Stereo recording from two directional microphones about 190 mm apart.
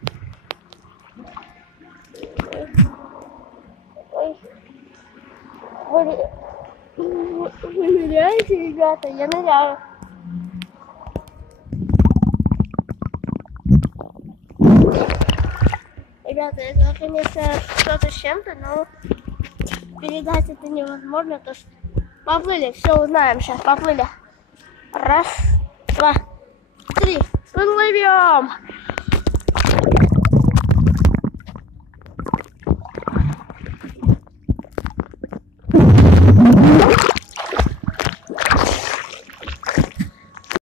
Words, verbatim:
Ой. Вы, вы ныряете, ребята? Я ныряю. Ребята, это, конечно, что-то с чем-то, но передать это невозможно. То, что... Поплыли, все узнаем сейчас, поплыли. Раз, два, три, плывем.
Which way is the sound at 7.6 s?
5° right (ahead or behind).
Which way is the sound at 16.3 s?
30° left (ahead or behind).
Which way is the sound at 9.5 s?
25° right (ahead or behind).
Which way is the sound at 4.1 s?
35° right (ahead or behind).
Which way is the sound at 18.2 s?
45° left (ahead or behind).